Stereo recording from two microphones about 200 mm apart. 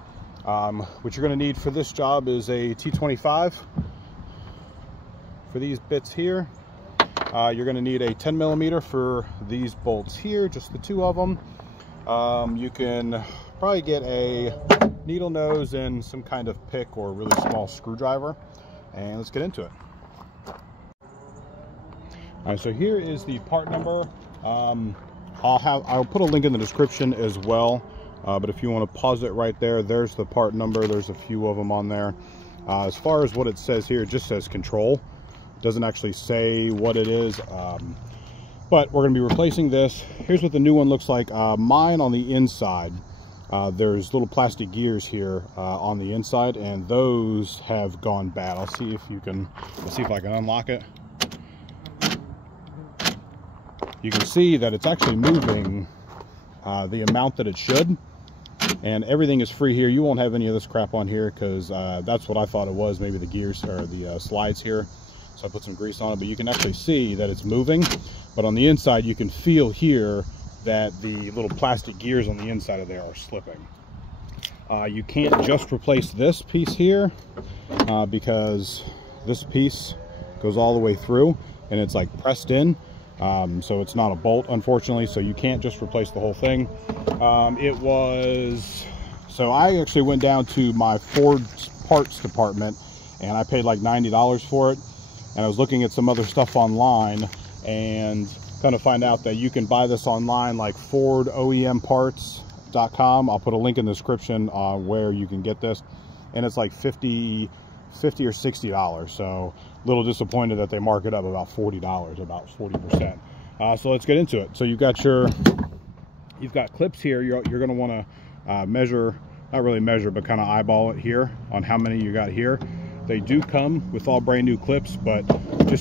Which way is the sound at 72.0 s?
40° left (ahead or behind).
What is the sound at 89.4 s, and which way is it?
Speech, 25° left (ahead or behind).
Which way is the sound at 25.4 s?
20° left (ahead or behind).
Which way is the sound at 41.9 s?
20° left (ahead or behind).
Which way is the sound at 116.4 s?
45° left (ahead or behind).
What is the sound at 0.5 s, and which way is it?
Speech, 20° left (ahead or behind).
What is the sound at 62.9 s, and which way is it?
Speech, 25° left (ahead or behind).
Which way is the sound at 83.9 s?
25° left (ahead or behind).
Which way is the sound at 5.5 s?
15° left (ahead or behind).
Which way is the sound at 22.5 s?
45° left (ahead or behind).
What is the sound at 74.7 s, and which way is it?
Speech, 50° left (ahead or behind).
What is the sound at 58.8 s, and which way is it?
Speech, 25° left (ahead or behind).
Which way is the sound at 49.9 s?
45° right (ahead or behind).